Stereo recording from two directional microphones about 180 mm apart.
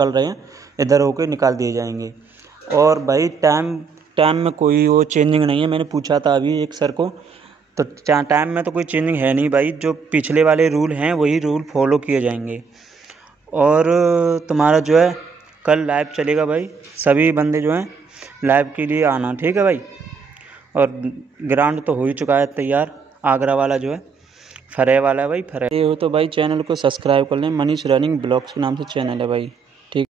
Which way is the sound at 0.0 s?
20° right (ahead or behind).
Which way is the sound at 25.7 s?
30° right (ahead or behind).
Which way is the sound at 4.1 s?
30° right (ahead or behind).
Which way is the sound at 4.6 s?
55° right (ahead or behind).